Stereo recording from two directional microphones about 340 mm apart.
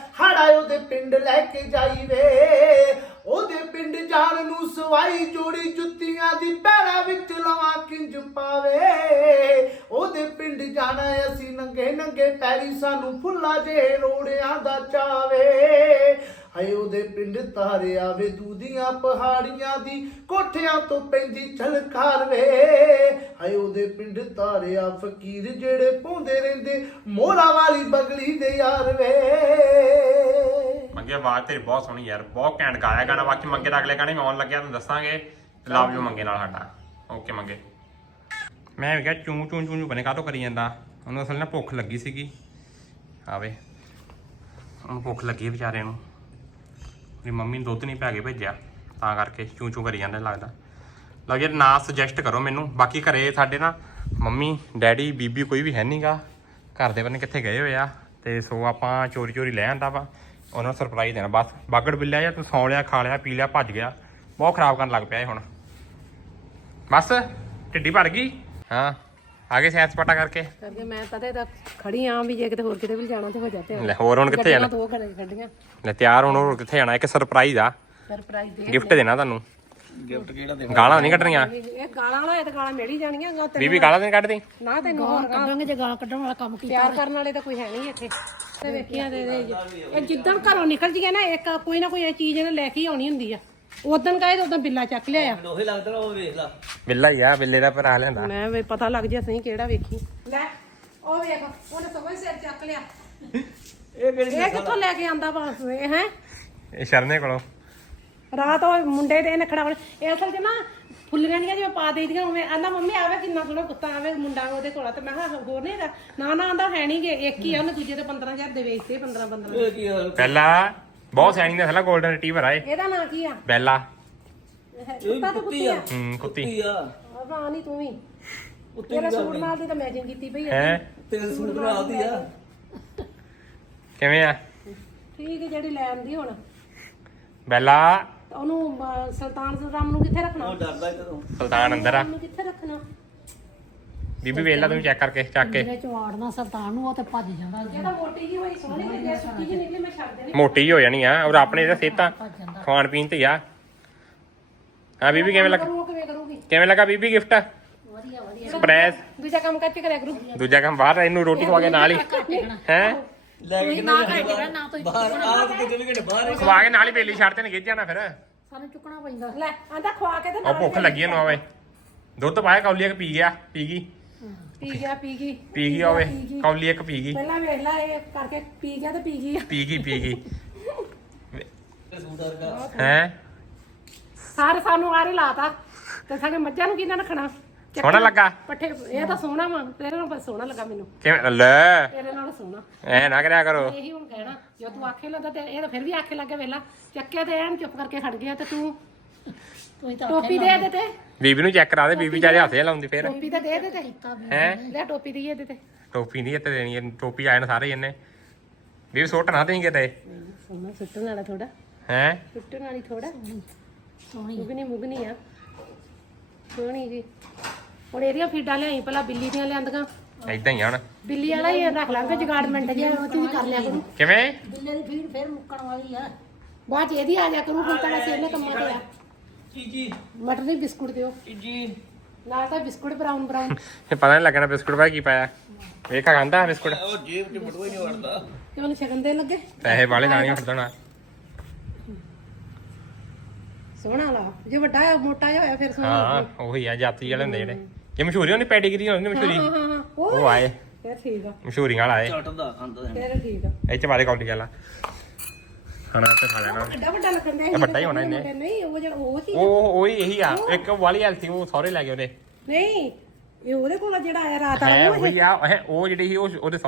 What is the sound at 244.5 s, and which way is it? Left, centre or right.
Speech, right.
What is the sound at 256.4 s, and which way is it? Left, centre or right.
Speech, centre.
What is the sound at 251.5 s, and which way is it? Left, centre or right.
Speech, centre.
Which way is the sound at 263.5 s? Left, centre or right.
Centre.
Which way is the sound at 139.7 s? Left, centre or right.
Centre.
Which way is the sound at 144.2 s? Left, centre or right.
Centre.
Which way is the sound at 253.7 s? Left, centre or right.
Centre.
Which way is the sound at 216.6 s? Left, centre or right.
Centre.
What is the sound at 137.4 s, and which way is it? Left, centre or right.
Speech, centre.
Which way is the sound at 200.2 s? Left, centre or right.
Centre.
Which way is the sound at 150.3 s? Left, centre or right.
Centre.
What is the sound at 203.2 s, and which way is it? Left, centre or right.
A woman's voice, centre.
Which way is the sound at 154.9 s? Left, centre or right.
Centre.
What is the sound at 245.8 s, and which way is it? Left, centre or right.
Speech, centre.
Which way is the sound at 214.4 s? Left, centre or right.
Centre.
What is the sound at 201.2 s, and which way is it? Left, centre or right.
A woman's voice, centre.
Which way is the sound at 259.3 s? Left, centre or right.
Centre.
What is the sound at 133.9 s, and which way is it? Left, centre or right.
Speech, centre.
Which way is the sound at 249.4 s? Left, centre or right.
Right.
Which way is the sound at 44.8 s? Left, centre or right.
Centre.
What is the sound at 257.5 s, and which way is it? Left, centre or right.
Speech, centre.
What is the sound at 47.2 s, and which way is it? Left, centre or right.
A man's voice, centre.